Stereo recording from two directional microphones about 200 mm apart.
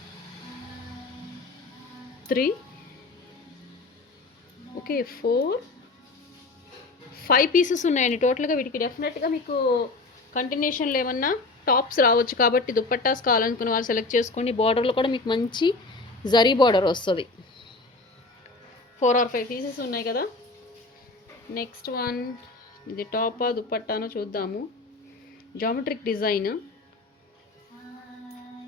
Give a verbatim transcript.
three, okay four, five pieces ఉన్నాయండి టోటల్గా. వీటికి డెఫినెట్గా మీకు కంటిన్యూషన్లో ఏమన్నా టాప్స్ రావచ్చు కాబట్టి దుప్పట్టాస్ కావాలనుకున్న వాళ్ళు సెలెక్ట్ చేసుకోండి. బార్డర్లో కూడా మీకు మంచి జరీ బార్డర్ వస్తుంది. ఫోర్ ఆర్ ఫైవ్ పీసెస్ ఉన్నాయి కదా. నెక్స్ట్ వన్, ఇది టాపా దుప్పట్టానో చూద్దాము. Geometric design,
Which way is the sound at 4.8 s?
50° left (ahead or behind).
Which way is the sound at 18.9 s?
35° left (ahead or behind).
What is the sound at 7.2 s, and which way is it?
A woman's voice, 45° left (ahead or behind).